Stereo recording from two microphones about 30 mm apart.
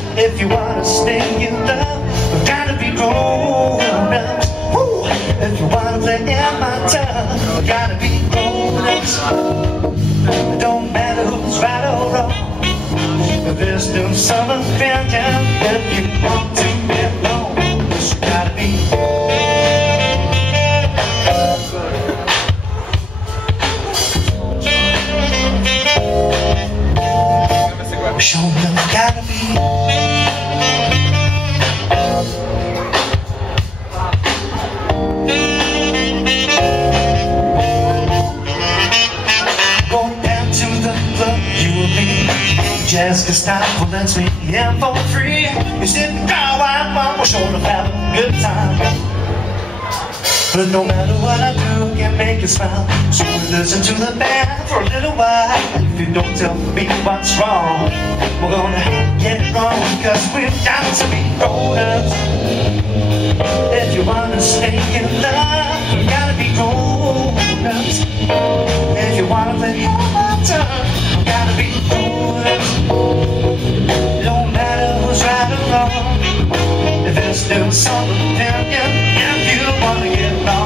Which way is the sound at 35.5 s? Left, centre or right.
Centre.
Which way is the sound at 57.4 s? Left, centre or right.
Centre.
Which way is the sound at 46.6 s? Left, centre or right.
Centre.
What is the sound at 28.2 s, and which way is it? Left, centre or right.
Music, centre.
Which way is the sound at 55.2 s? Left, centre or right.
Centre.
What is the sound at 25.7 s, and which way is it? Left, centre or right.
Music, centre.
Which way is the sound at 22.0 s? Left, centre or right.
Centre.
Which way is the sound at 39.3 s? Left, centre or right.
Centre.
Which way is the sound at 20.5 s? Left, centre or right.
Right.